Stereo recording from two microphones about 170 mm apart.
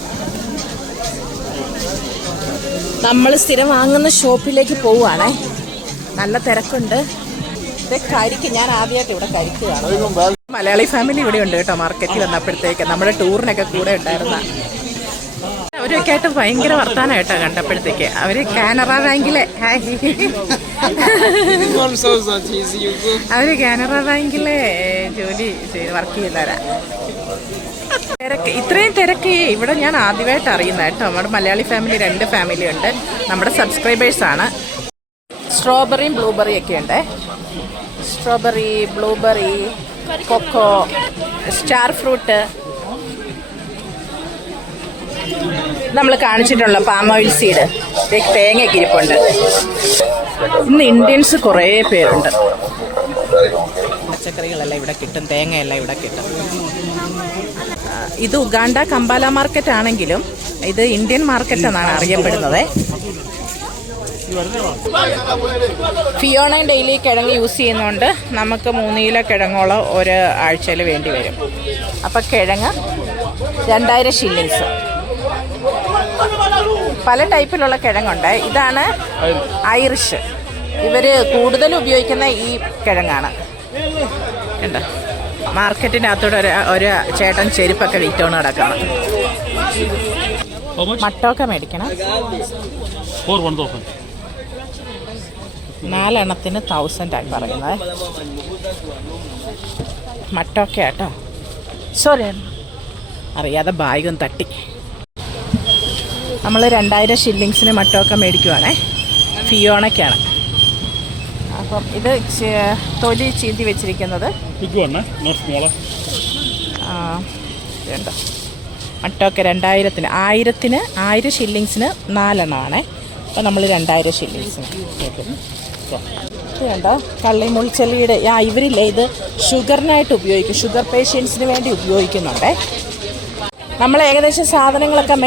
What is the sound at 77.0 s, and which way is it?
Speech, 20° left (ahead or behind).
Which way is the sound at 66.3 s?
25° left (ahead or behind).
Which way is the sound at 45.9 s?
15° left (ahead or behind).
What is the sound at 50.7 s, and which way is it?
Speech, 10° left (ahead or behind).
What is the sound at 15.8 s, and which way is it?
Speech, 5° left (ahead or behind).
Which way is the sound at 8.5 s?
25° left (ahead or behind).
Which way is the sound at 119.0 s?
5° left (ahead or behind).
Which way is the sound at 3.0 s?
40° left (ahead or behind).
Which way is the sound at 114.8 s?
50° left (ahead or behind).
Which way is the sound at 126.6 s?
40° left (ahead or behind).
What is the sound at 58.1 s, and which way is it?
Speech, 20° left (ahead or behind).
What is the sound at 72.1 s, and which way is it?
Speech, 10° left (ahead or behind).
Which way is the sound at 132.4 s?
10° left (ahead or behind).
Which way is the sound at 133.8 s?
35° left (ahead or behind).